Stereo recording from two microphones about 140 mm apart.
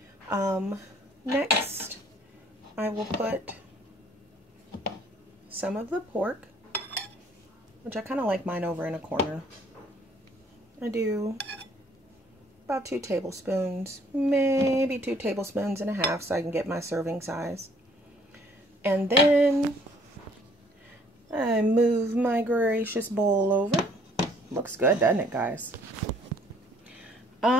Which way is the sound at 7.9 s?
15° right (ahead or behind).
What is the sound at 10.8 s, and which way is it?
Speech, 25° right (ahead or behind).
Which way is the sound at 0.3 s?
25° right (ahead or behind).